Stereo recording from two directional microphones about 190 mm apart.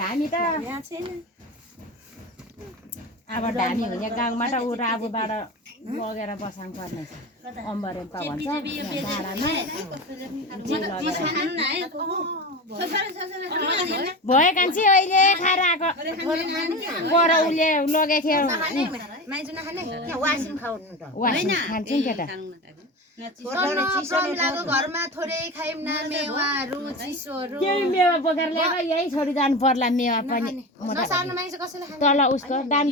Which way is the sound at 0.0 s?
40° left (ahead or behind).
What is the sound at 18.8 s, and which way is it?
Speech, 10° right (ahead or behind).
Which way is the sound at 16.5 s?
65° right (ahead or behind).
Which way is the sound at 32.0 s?
40° left (ahead or behind).